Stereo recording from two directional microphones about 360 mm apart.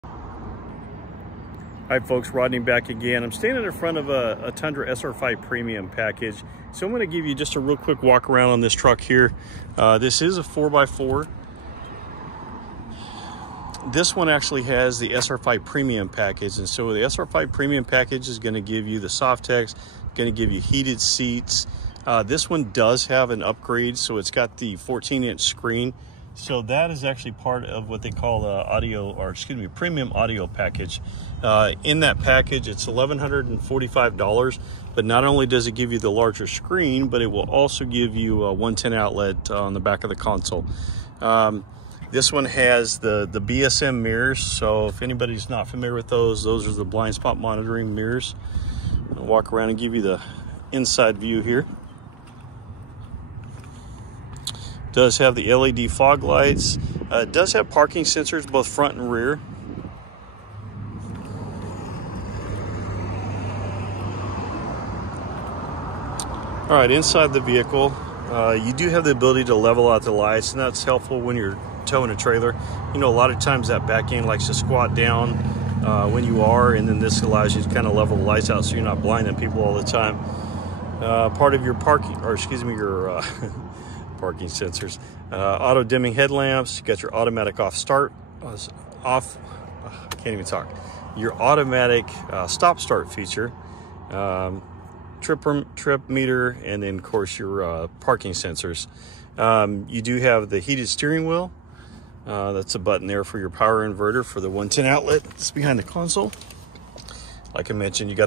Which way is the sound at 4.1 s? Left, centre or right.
Centre.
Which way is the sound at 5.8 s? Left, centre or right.
Centre.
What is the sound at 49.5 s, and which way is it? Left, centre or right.
Speech, centre.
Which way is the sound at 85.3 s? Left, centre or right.
Centre.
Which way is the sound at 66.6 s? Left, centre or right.
Centre.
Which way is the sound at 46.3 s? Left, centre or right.
Centre.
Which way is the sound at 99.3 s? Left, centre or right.
Centre.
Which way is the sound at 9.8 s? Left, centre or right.
Right.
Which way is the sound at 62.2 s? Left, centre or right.
Left.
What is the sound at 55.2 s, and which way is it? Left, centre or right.
Speech, centre.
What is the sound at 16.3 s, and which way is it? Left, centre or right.
Speech, centre.